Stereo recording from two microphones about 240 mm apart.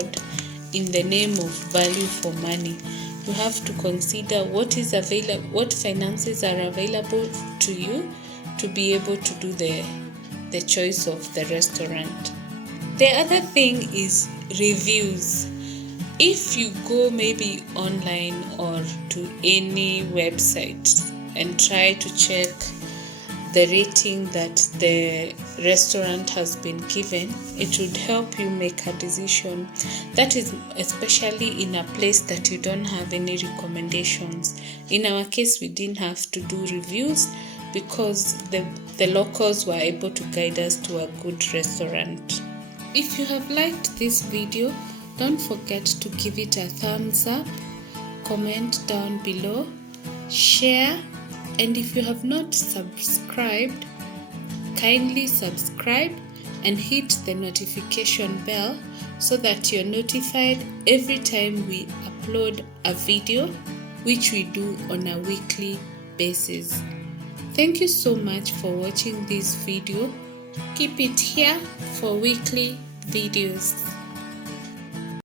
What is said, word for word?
in the name of value for money. You have to consider what is available, what finances are available to you to be able to do the, the choice of the restaurant. The other thing is reviews. If you go maybe online or to any website and try to check the rating that the restaurant has been given, it would help you make a decision. That is especially in a place that you don't have any recommendations. In our case, we didn't have to do reviews because the, the locals were able to guide us to a good restaurant. If you have liked this video, don't forget to give it a thumbs up, comment down below, share, and if you have not subscribed, kindly subscribe and hit the notification bell so that you're notified every time we upload a video, which we do on a weekly basis. Thank you so much for watching this video. Keep it here for weekly videos.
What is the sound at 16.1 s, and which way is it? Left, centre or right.
A woman's voice, right.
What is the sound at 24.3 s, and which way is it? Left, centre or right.
Speech, right.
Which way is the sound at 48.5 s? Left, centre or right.
Centre.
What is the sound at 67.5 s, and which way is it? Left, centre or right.
Speech, centre.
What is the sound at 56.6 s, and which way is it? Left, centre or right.
Speech, centre.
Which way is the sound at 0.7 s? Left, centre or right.
Right.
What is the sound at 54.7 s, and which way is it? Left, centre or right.
Speech, centre.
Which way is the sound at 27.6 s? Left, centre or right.
Right.